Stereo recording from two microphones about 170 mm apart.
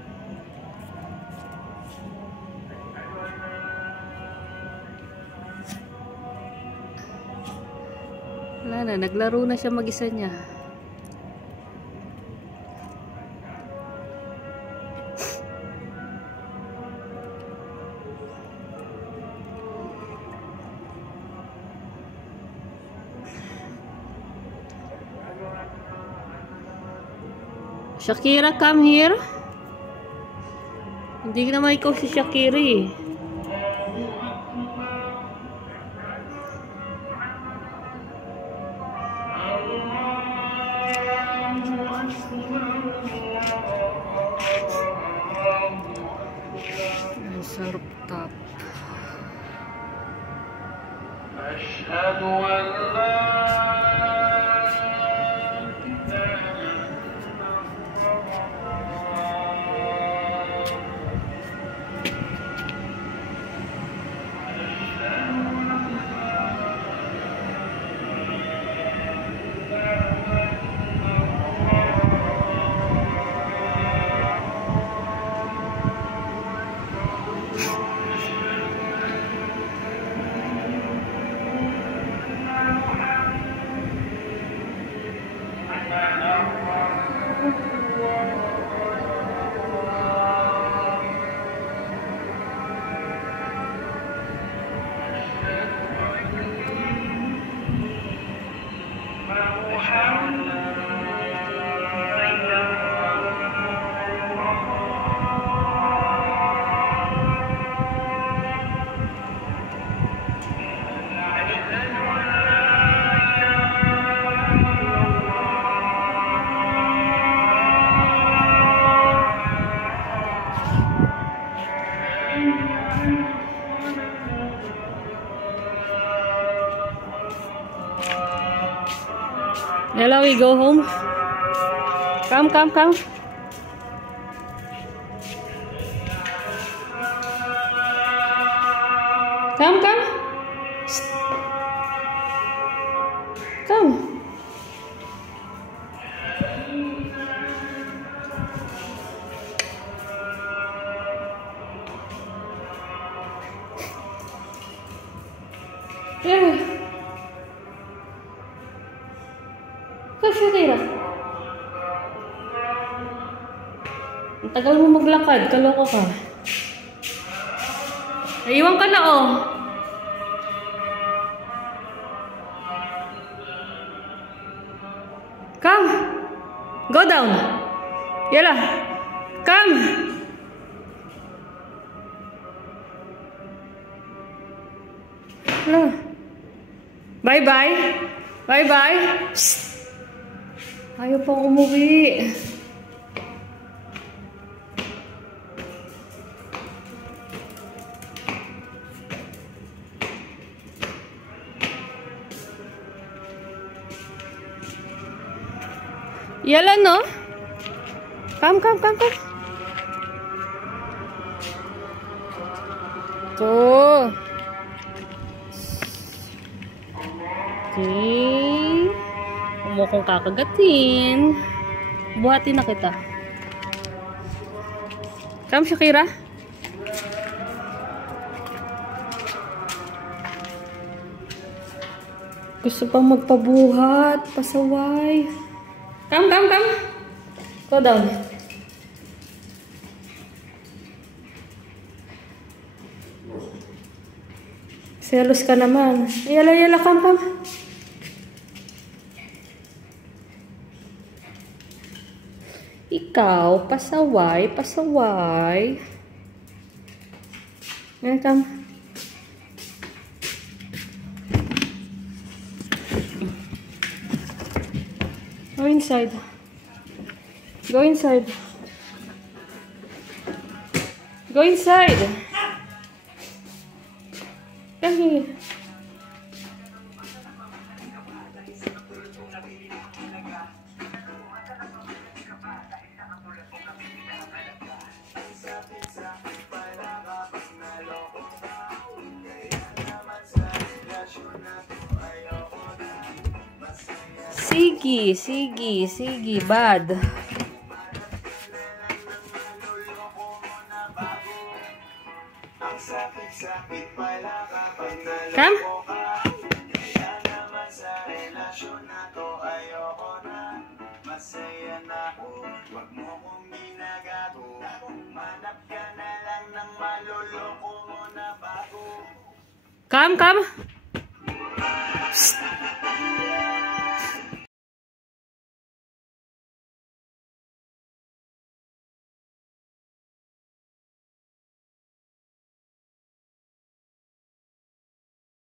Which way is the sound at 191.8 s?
15° right (ahead or behind).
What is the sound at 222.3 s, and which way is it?
Speech, 35° right (ahead or behind).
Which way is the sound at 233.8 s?
10° right (ahead or behind).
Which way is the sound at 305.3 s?
10° right (ahead or behind).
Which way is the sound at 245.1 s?
10° right (ahead or behind).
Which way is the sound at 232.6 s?
10° right (ahead or behind).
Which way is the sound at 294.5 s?
5° left (ahead or behind).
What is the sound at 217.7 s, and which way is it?
Speech, 25° right (ahead or behind).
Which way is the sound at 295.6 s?
Centre (ahead or behind).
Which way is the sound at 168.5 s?
Centre (ahead or behind).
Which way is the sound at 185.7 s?
10° right (ahead or behind).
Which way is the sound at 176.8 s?
15° right (ahead or behind).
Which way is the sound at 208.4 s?
15° right (ahead or behind).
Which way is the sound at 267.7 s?
10° right (ahead or behind).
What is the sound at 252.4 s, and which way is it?
A woman's voice, 25° right (ahead or behind).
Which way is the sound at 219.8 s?
35° right (ahead or behind).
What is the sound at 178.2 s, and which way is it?
A woman's voice, 10° right (ahead or behind).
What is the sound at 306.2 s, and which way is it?
Tap, 35° right (ahead or behind).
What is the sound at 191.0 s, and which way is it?
A woman's voice, 15° right (ahead or behind).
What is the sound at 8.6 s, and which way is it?
A woman's voice, 15° left (ahead or behind).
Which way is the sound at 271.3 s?
Centre (ahead or behind).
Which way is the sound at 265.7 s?
5° left (ahead or behind).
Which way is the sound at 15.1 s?
10° left (ahead or behind).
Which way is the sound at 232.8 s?
20° right (ahead or behind).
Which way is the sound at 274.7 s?
5° right (ahead or behind).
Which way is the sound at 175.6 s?
10° right (ahead or behind).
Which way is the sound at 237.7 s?
20° right (ahead or behind).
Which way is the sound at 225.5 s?
10° right (ahead or behind).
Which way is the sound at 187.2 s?
15° right (ahead or behind).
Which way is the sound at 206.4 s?
5° left (ahead or behind).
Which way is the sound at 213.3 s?
20° right (ahead or behind).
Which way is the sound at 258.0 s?
20° right (ahead or behind).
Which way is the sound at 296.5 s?
10° left (ahead or behind).